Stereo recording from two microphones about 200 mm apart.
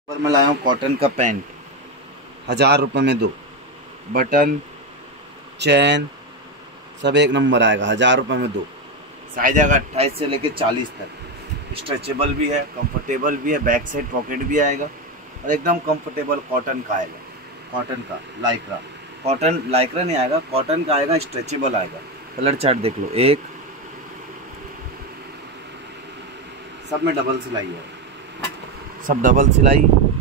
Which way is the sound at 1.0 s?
35° right (ahead or behind).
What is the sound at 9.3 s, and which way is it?
A man's voice, 40° right (ahead or behind).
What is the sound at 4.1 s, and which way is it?
Speech, 45° right (ahead or behind).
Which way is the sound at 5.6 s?
60° right (ahead or behind).